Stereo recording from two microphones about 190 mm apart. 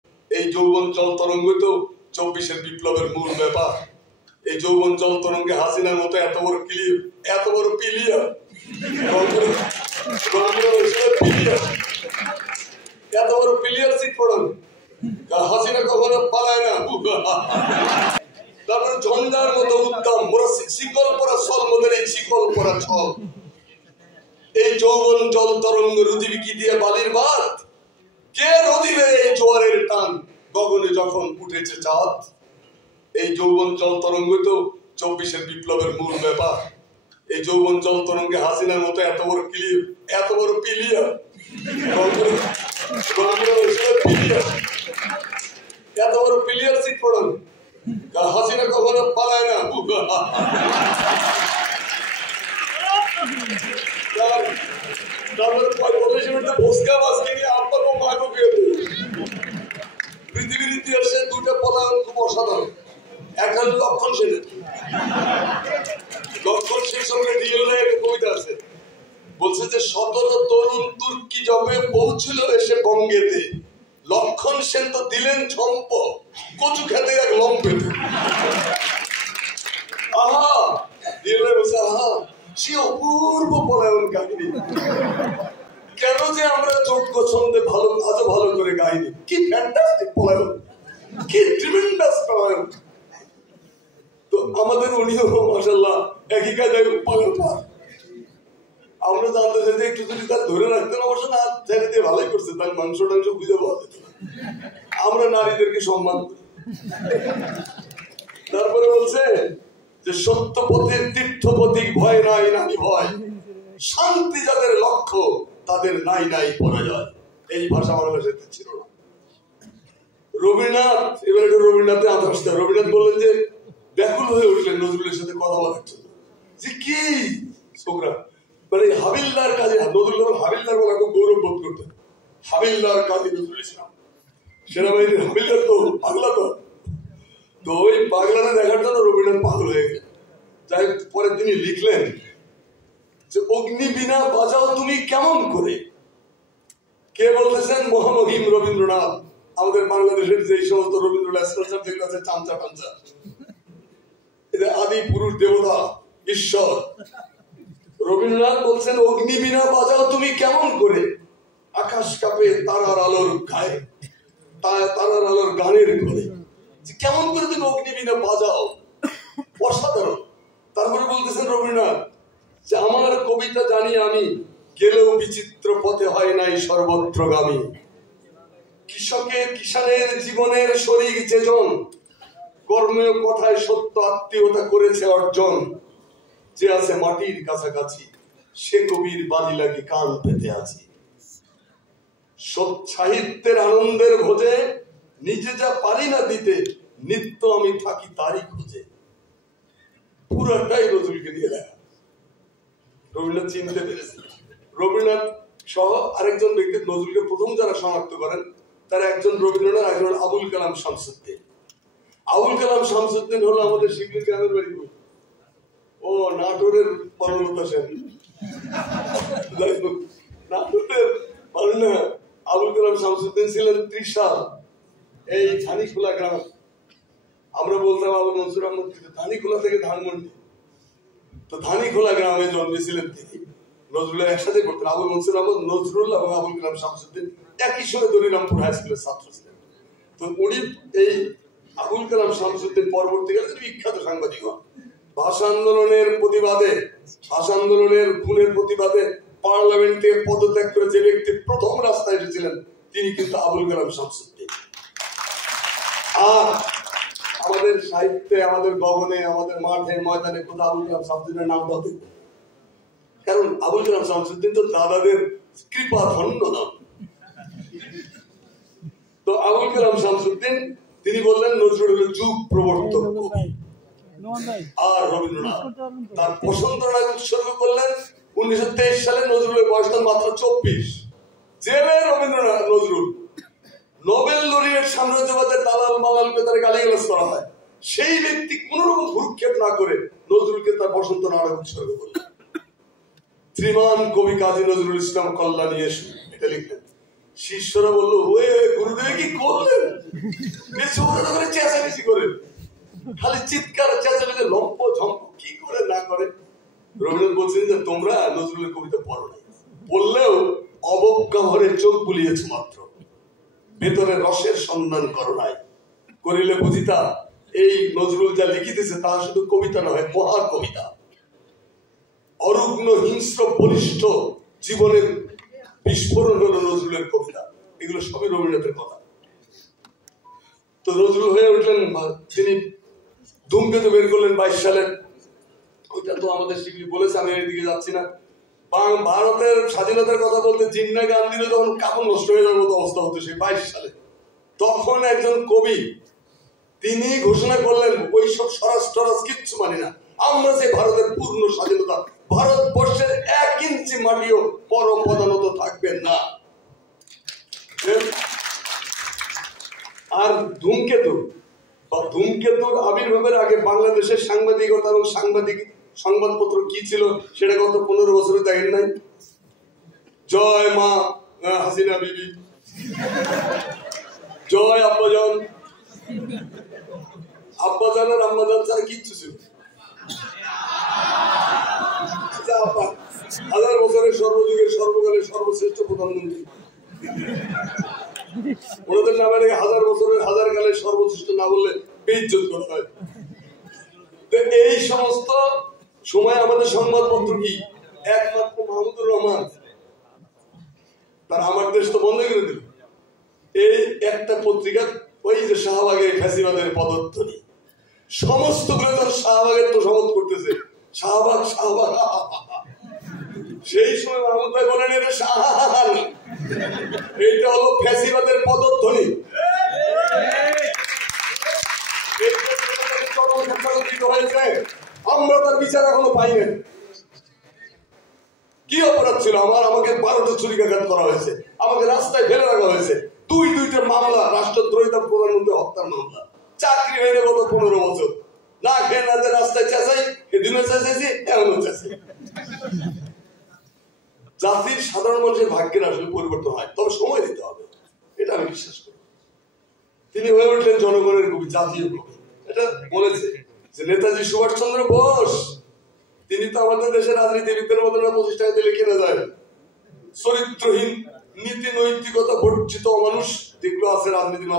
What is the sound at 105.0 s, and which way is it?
Speech, 40° left (ahead or behind).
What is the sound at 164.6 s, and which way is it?
A man's voice, 40° left (ahead or behind).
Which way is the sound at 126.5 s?
40° left (ahead or behind).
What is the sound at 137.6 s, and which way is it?
A man's voice, 40° left (ahead or behind).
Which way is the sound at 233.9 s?
40° left (ahead or behind).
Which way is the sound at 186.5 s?
40° left (ahead or behind).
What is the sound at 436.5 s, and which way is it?
A man's voice, 40° left (ahead or behind).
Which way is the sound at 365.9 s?
40° left (ahead or behind).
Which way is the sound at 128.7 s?
40° left (ahead or behind).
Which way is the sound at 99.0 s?
40° left (ahead or behind).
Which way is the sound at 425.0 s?
40° left (ahead or behind).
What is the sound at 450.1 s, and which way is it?
A man's voice, 40° left (ahead or behind).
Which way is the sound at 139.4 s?
40° left (ahead or behind).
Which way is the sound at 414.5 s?
40° left (ahead or behind).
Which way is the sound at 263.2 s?
40° left (ahead or behind).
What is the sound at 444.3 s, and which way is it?
A man's voice, 40° left (ahead or behind).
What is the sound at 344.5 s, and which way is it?
A man's voice, 40° left (ahead or behind).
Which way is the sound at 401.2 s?
40° left (ahead or behind).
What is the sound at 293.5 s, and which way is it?
A man's voice, 40° left (ahead or behind).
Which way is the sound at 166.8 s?
40° left (ahead or behind).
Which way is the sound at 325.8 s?
40° left (ahead or behind).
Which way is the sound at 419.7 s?
35° right (ahead or behind).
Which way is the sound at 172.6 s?
40° left (ahead or behind).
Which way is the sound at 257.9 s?
40° left (ahead or behind).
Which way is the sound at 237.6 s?
40° left (ahead or behind).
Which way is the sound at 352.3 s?
40° left (ahead or behind).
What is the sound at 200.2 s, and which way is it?
A man's voice, 40° left (ahead or behind).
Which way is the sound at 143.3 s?
40° left (ahead or behind).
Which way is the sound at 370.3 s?
40° left (ahead or behind).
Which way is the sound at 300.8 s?
40° left (ahead or behind).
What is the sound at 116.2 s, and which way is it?
A man's voice, 40° left (ahead or behind).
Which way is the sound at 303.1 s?
40° left (ahead or behind).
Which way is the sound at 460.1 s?
40° left (ahead or behind).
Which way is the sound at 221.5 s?
40° left (ahead or behind).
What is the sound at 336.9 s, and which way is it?
A man's voice, 40° left (ahead or behind).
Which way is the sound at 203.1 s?
40° left (ahead or behind).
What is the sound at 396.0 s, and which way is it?
A man's voice, 40° left (ahead or behind).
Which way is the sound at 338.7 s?
40° left (ahead or behind).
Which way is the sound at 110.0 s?
40° left (ahead or behind).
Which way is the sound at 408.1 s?
40° left (ahead or behind).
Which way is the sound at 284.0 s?
40° left (ahead or behind).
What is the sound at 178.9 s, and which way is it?
A man's voice, 40° left (ahead or behind).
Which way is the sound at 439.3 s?
40° left (ahead or behind).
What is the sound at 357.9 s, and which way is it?
Speech, 40° left (ahead or behind).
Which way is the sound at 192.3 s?
40° left (ahead or behind).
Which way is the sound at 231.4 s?
40° left (ahead or behind).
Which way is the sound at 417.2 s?
40° left (ahead or behind).